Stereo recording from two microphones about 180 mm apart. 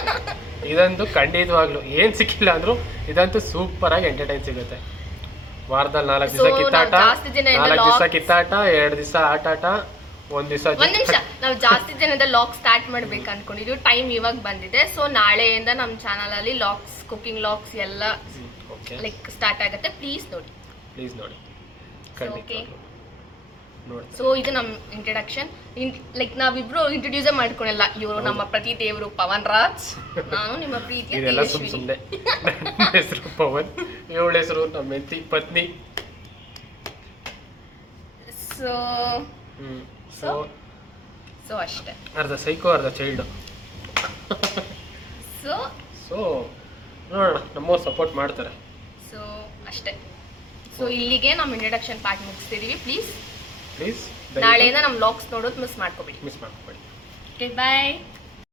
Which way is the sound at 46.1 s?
10° right (ahead or behind).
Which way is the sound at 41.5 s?
5° left (ahead or behind).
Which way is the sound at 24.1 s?
10° left (ahead or behind).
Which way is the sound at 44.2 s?
25° right (ahead or behind).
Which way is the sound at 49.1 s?
5° left (ahead or behind).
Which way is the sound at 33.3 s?
10° right (ahead or behind).